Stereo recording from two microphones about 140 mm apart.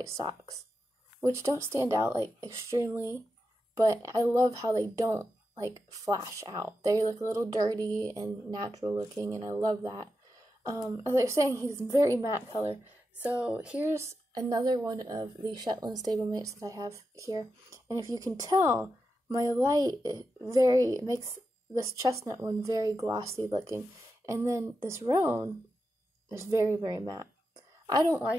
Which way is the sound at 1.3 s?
20° right (ahead or behind).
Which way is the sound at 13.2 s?
10° right (ahead or behind).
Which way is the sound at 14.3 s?
25° right (ahead or behind).